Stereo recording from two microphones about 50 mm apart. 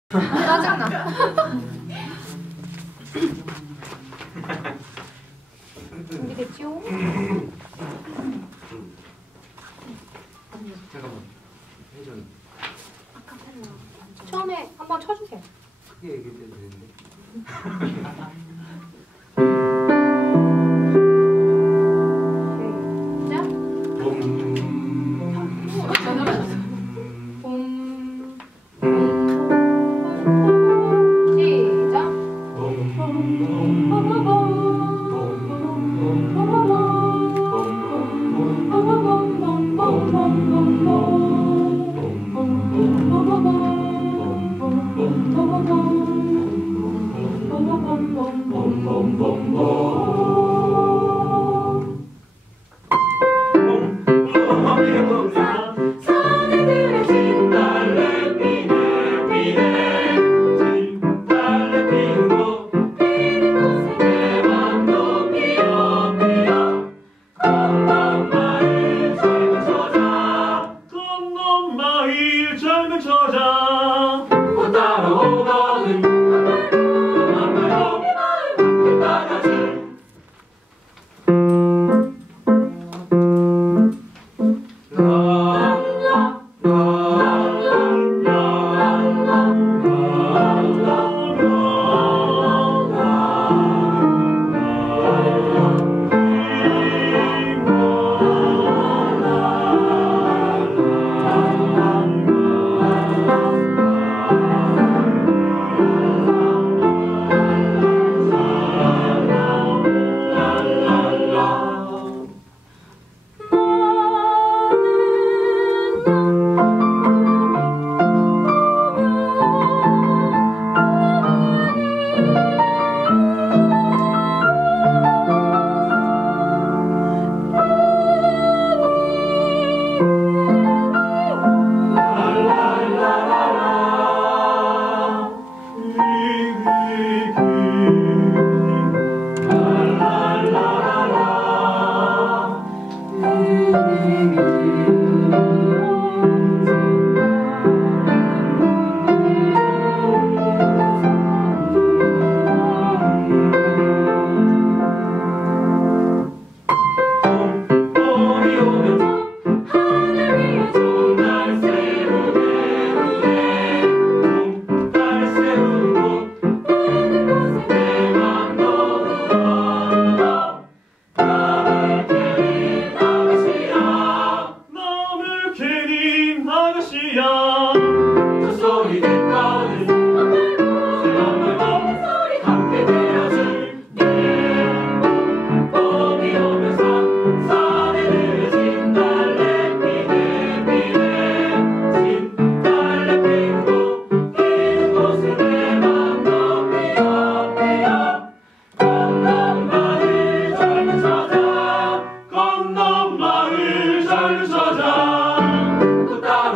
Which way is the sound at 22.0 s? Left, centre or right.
Centre.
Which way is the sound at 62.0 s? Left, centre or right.
Centre.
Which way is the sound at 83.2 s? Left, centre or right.
Right.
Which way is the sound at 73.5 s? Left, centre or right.
Centre.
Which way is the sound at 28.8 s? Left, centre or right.
Centre.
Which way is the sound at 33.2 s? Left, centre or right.
Centre.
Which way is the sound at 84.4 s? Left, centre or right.
Centre.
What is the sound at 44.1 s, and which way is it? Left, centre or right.
A capella, centre.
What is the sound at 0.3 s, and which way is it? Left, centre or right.
Speech, right.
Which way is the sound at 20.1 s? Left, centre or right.
Centre.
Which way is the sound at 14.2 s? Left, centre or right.
Right.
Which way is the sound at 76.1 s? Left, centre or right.
Right.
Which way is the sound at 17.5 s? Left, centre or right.
Centre.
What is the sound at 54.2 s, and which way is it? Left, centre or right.
Music, right.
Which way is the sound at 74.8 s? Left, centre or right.
Centre.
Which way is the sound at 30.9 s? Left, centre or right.
Centre.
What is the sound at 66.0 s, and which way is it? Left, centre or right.
Music, centre.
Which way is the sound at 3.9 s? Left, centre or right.
Centre.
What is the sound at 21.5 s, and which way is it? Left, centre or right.
Music, right.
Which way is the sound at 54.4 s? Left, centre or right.
Centre.